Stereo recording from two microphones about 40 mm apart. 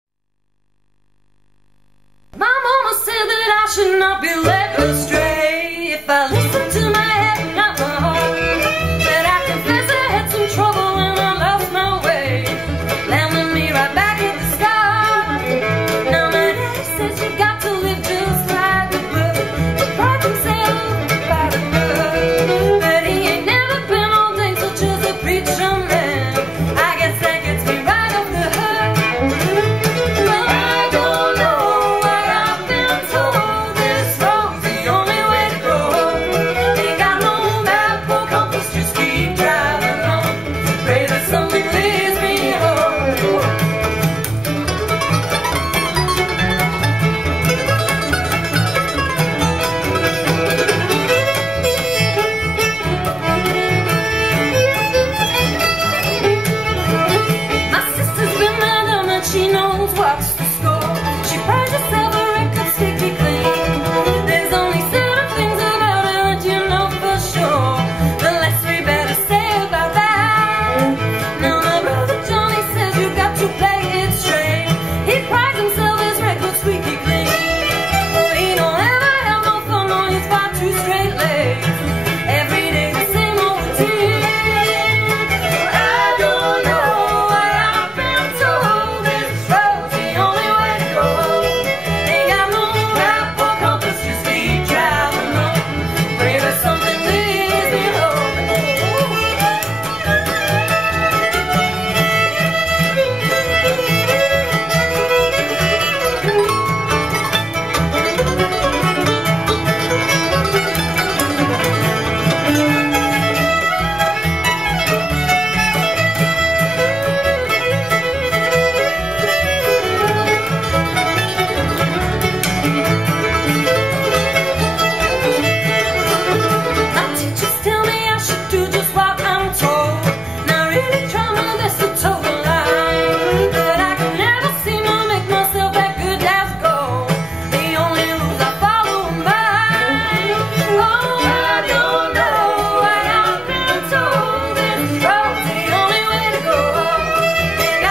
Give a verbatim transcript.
My mama said that I should not be led astray if I listen to my head, not my heart. That I confess I had some trouble and I lost my way, landing me right back at the start. Now my daddy says you got to live just like the book, but pride himself by the book. But he ain't never been ordained such as a preacher man. I guess that gets me right off the hook. Well, I don't know why I've been told this road's the only way to go. Ain't got no map or compass, just keep driving on. Pray that something leads me home. My sister's been there done and she knows what's the score. She prides herself a record sticky clean. There's only certain things about her that you know for sure. The less we better say about that. Now my brother Johnny says you got to play it straight. He prides himself his record squeaky clean. Well, he don't ever have no fun on his far too straight legs. Every day the same old routine. Well, I don't know why I've been told this road's the only way to go. Ain't got no map or compass, just keep driving on. Pray that something leads me home. My teachers tell me I should do just what I'm told. Now really try my best to toe the line, but I can never seem to make myself that good as gold. The only rules I follow are mine. Oh, I don't know why I've been told this road's the only way to go. Ain't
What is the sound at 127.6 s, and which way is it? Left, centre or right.
Music, centre.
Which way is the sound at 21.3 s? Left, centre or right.
Centre.